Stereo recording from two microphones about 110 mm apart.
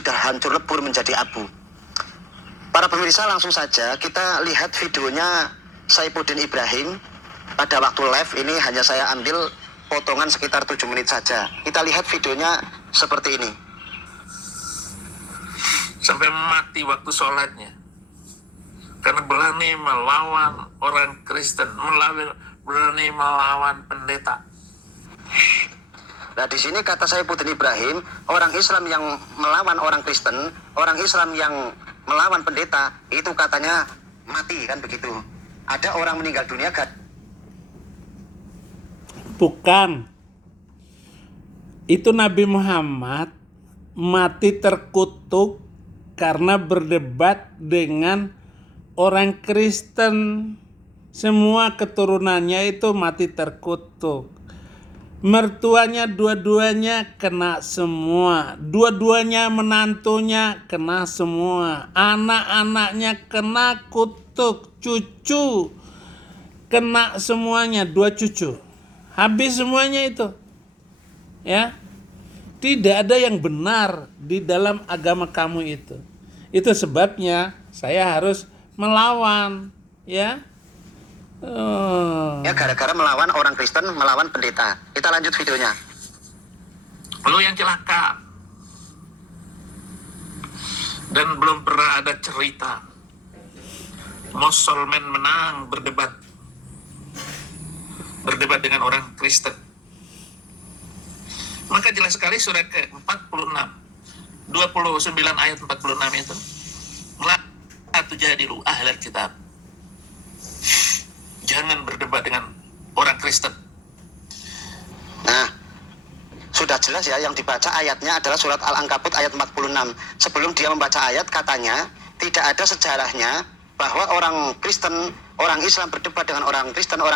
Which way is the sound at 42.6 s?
40° left (ahead or behind).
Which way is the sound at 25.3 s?
45° right (ahead or behind).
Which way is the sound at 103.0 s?
35° right (ahead or behind).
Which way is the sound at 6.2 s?
30° right (ahead or behind).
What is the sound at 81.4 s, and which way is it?
Speech, 60° left (ahead or behind).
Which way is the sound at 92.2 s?
35° right (ahead or behind).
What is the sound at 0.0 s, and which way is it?
A man's voice, 30° right (ahead or behind).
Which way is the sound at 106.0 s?
35° right (ahead or behind).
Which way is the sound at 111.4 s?
35° right (ahead or behind).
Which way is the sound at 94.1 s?
35° right (ahead or behind).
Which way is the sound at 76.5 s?
40° left (ahead or behind).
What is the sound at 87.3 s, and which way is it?
A man's voice, 35° right (ahead or behind).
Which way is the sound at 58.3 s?
35° left (ahead or behind).